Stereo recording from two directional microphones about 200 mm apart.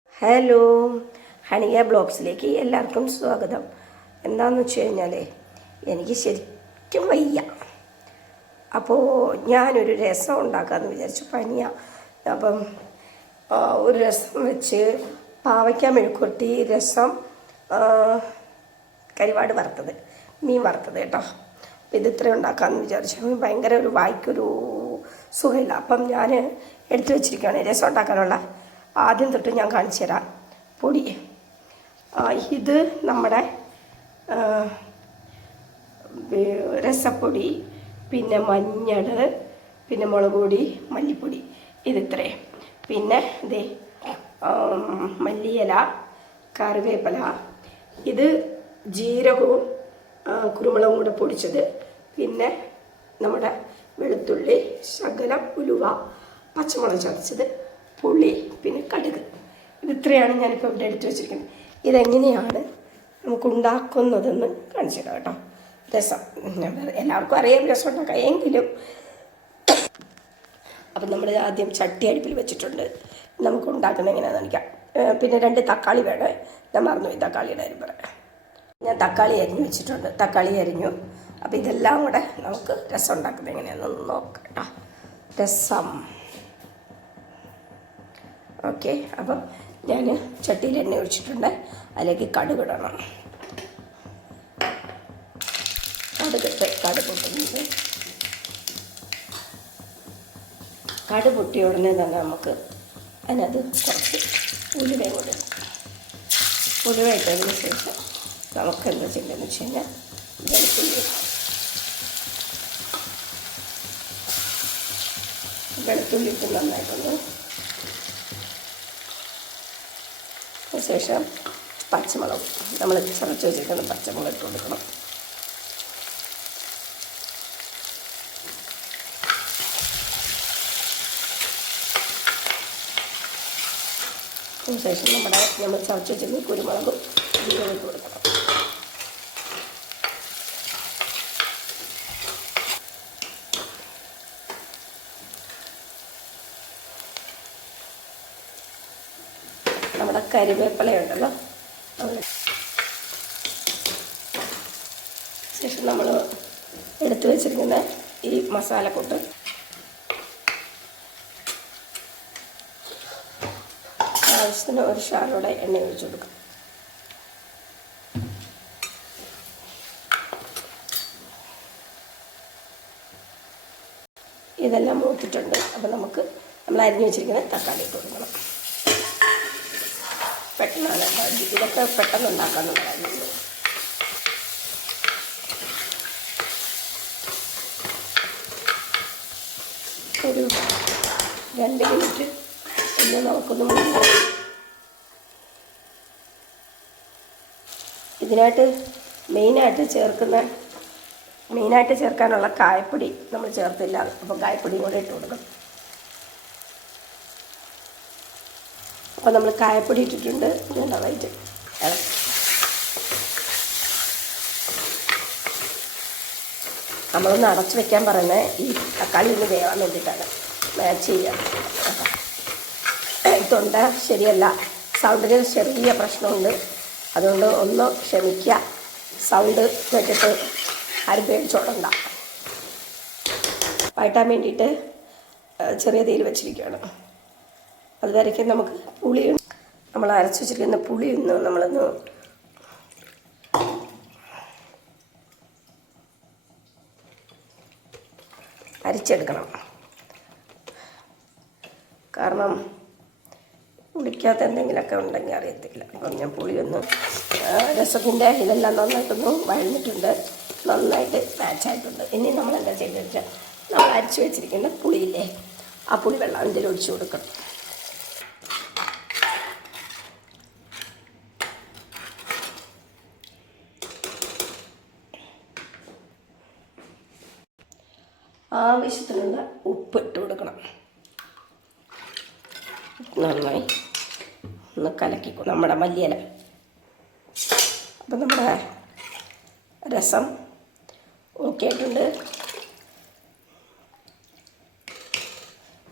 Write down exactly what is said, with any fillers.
Hello, ഹണിയ ബ്ലോഗ്സിലേക്ക് എല്ലാവർക്കും സ്വാഗതം. എന്താണെന്ന് വെച്ച് കഴിഞ്ഞാൽ എനിക്ക് ശരിക്കും വയ്യ. അപ്പോൾ ഞാനൊരു രസം ഉണ്ടാക്കാമെന്ന് വിചാരിച്ചു. പനിയാണ്. അപ്പം ഒരു രസം വെച്ച് പാവയ്ക്ക മെഴുക്കുവരട്ടി, രസം, കരിവാട് വറുത്തത്, മീൻ വറുത്തത് കേട്ടോ. അപ്പം ഇത് ഇത്രയും ഉണ്ടാക്കാമെന്ന് വിചാരിച്ചു. ഭയങ്കര ഒരു വായിക്കൊരു സുഖമില്ല. അപ്പം ഞാൻ എടുത്തു വെച്ചിരിക്കുകയാണ് രസം ഉണ്ടാക്കാനുള്ള. ആദ്യം തൊട്ട് ഞാൻ കാണിച്ചു തരാം. പൊടി ഇത് നമ്മുടെ രസപ്പൊടി, പിന്നെ മഞ്ഞൾ, പിന്നെ മുളക് പൊടി, മല്ലിപ്പൊടി, ഇതിത്രയും. പിന്നെ ഇതേ മല്ലിയില, കറിവേപ്പില, ഇത് ജീരകവും കുരുമുളകും കൂടെ പൊടിച്ചത്, പിന്നെ നമ്മുടെ വെളുത്തുള്ളി, ശകലം ഉലുവ, പച്ചമുളക് ചതച്ചത്, പുളി, പിന്നെ കടുക്. ഇതിത്രയാണ് ഞാനിപ്പോൾ ഇവിടെ എടുത്തു വെച്ചിരിക്കുന്നത്. ഇതെങ്ങനെയാണ് നമുക്ക് ഉണ്ടാക്കുന്നതെന്ന് കാണിച്ചു തരാം കേട്ടോ. രസം എല്ലാവർക്കും അറിയാം, രസം ഉണ്ടാക്കാം. എങ്കിലും അപ്പം നമ്മൾ ആദ്യം ചട്ടി അടുപ്പിൽ വെച്ചിട്ടുണ്ട്. നമുക്ക് ഉണ്ടാക്കുന്നത് എങ്ങനെയാണെന്ന് കാണിക്കാം. പിന്നെ രണ്ട് തക്കാളി വേണേ. ഞാൻ മറന്നുപോയി തക്കാളിയുടെ കാര്യം പറയാം. ഞാൻ തക്കാളി അരിഞ്ഞു വെച്ചിട്ടുണ്ട്. തക്കാളി അരിഞ്ഞു. അപ്പോൾ ഇതെല്ലാം കൂടെ നമുക്ക് രസം ഉണ്ടാക്കുന്നത് എങ്ങനെയാണെന്ന് നോക്കാം കേട്ടോ. രസം ഓക്കെ. അപ്പം ഞാൻ ചട്ടിയിൽ എണ്ണ ഒഴിച്ചിട്ടുണ്ട്. അതിലേക്ക് കടുക് ഇടണം. കടുകിട്ട് കടുക് പൊട്ടുന്നത് കടുക് പൊട്ടിയ ഉടനെ തന്നെ നമുക്ക് അതിനകത്ത് കുറച്ച് ഉലുവയും കൂടെ ഇടാം. ഉലുവ ഇട്ടതിന് ശേഷം നമുക്ക് എന്താ ചെയ്യേണ്ടതെന്ന് വെച്ച് കഴിഞ്ഞാൽ വെളുത്തുള്ളി വെളുത്തുള്ളി ഇട്ട് നന്നായിട്ടൊന്ന് ശേഷം പച്ചമുളക് നമ്മൾ ചതച്ച് വെച്ചിരിക്കുന്ന പച്ചമുളക് ഇട്ട് കൊടുക്കണം. ശേഷം നമ്മുടെ നമ്മൾ ചതച്ച് വെച്ചിരുന്ന കുരുമുളകും ജീരകം ഇട്ട് കൊടുക്കണം. നമ്മുടെ കരിവേപ്പിലയുണ്ടല്ലോ, ശേഷം നമ്മൾ എടുത്തു വെച്ചിരിക്കുന്ന ഈ മസാലക്കൂട്ട് ആവശ്യത്തിന് ഒരു ഷാറോടെ എണ്ണ ഒഴിച്ചു കൊടുക്കാം. ഇതെല്ലാം മൂത്തിട്ടുണ്ട്. അപ്പം നമുക്ക് നമ്മൾ അരിഞ്ഞു വെച്ചിരിക്കുന്ന തക്കാളി ഇട്ട് കൊടുക്കണം. പെട്ടെന്നാണ് ഇതൊക്കെ പെട്ടെന്ന് ഉണ്ടാക്കാനുള്ള കാര്യങ്ങൾ. ഒരു രണ്ട് മിനിറ്റ് ഒന്ന് നമുക്കൊന്ന് മുന്നേ ഇതിനായിട്ട് മെയിനായിട്ട് ചേർക്കുന്ന മെയിനായിട്ട് ചേർക്കാനുള്ള കായപ്പൊടി നമ്മൾ ചേർത്തില്ല. അപ്പോൾ കായപ്പൊടിയും കൂടെ ഇട്ട് കൊടുക്കണം. അപ്പോൾ നമ്മൾ കായപ്പൊടി ഇട്ടിട്ടുണ്ട്. നന്നായിട്ട് നമ്മളൊന്ന് അടച്ച് വെക്കാൻ പറയുന്നത് ഈ തക്കാളി ഒന്ന് വേവാൻ വേണ്ടിയിട്ടാണ്. മാച്ച് ചെയ്യാം. തൊണ്ട ശരിയല്ല, സൗണ്ടിന് ചെറിയ പ്രശ്നമുണ്ട്. അതുകൊണ്ട് ഒന്ന് ക്ഷമിക്കുക. സൗണ്ട് കേട്ടിട്ട് ആരും പേടിച്ചോടണ്ട. വഴറ്റാൻ വേണ്ടിയിട്ട് ചെറിയ തീയിൽ വെച്ചിരിക്കുകയാണ്. അത് വരയ്ക്കാൻ നമുക്ക് പുളി നമ്മൾ അരച്ച് വെച്ചിരിക്കുന്ന പുളി ഒന്ന് നമ്മളൊന്ന് അരിച്ചെടുക്കണം. കാരണം പുളിക്കകത്ത് എന്തെങ്കിലുമൊക്കെ ഉണ്ടെങ്കിൽ അറിയത്തില്ല. അപ്പം ഞാൻ പുളിയൊന്ന് രസത്തിൻ്റെ ഇതെല്ലാം നന്നായിട്ടൊന്ന് വഴന്നിട്ടുണ്ട്, നന്നായിട്ട് മാച്ചായിട്ടുണ്ട്. ഇനി നമ്മളെന്താ ചെയ്തെന്ന് വെച്ചാൽ നമ്മൾ അരിച്ച് വെച്ചിരിക്കുന്ന പുളിയില്ലേ, ആ പുളി വെള്ളം ഇതിൽ ഒഴിച്ചു കൊടുക്കണം. ആവശ്യത്തിനുള്ള ഉപ്പ് ഇട്ട് കൊടുക്കണം. നന്നായി ഒന്ന് കലക്കി നമ്മുടെ മല്ലിയില. അപ്പം നമ്മുടെ രസം ഓക്കെ ആയിട്ടുണ്ട്.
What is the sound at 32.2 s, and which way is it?
A woman's voice, 10° right (ahead or behind).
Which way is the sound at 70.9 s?
25° right (ahead or behind).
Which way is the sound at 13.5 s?
20° right (ahead or behind).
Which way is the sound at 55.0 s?
15° right (ahead or behind).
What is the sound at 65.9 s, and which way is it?
A woman's voice, 20° right (ahead or behind).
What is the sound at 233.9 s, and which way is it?
A woman's voice, 25° right (ahead or behind).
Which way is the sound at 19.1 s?
15° right (ahead or behind).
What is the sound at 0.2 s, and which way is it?
A woman's voice, 10° right (ahead or behind).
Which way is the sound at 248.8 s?
5° right (ahead or behind).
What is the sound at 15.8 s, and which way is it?
A woman's voice, 15° right (ahead or behind).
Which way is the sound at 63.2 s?
Centre (ahead or behind).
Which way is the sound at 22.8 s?
Centre (ahead or behind).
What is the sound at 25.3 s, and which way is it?
A woman's voice, 15° right (ahead or behind).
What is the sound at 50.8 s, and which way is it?
A woman's voice, 10° right (ahead or behind).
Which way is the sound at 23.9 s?
15° right (ahead or behind).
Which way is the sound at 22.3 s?
15° right (ahead or behind).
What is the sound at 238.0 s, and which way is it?
A woman's voice, 25° right (ahead or behind).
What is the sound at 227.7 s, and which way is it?
A woman's voice, 15° right (ahead or behind).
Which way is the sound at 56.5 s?
15° right (ahead or behind).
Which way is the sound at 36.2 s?
5° right (ahead or behind).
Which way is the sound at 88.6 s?
15° right (ahead or behind).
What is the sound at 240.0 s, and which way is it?
Speech, 15° right (ahead or behind).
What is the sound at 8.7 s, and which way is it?
A woman's voice, 15° right (ahead or behind).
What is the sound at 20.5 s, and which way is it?
A woman's voice, 15° right (ahead or behind).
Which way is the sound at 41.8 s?
5° right (ahead or behind).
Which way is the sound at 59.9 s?
10° right (ahead or behind).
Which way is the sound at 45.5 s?
10° right (ahead or behind).